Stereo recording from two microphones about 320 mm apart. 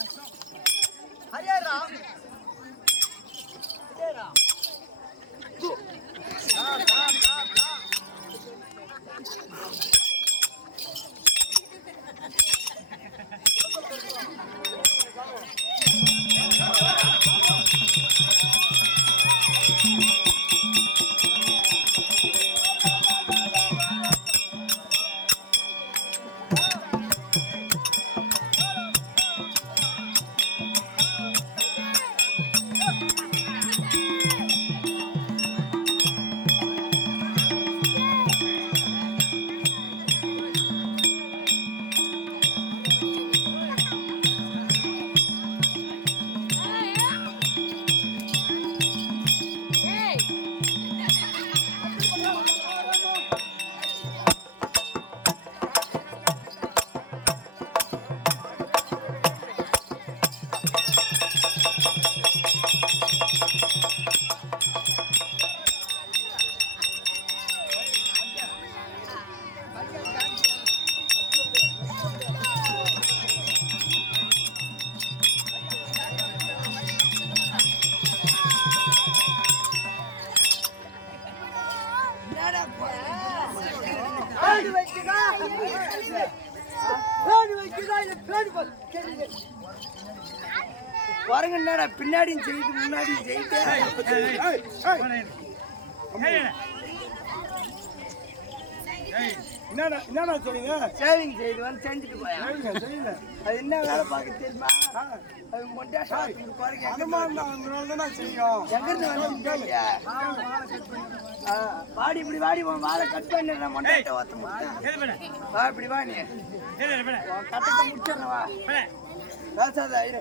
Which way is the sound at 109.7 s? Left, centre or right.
Centre.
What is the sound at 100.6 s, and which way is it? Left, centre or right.
A man's voice, centre.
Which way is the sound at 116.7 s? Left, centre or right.
Right.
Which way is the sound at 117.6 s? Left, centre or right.
Centre.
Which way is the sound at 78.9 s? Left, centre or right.
Centre.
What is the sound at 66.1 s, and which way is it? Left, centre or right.
Run, centre.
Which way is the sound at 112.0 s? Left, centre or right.
Centre.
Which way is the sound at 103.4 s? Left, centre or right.
Centre.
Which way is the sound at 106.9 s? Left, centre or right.
Centre.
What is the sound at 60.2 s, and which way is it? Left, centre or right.
Music, centre.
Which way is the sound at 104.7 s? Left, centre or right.
Centre.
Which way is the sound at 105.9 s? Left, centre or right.
Centre.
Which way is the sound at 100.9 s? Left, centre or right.
Centre.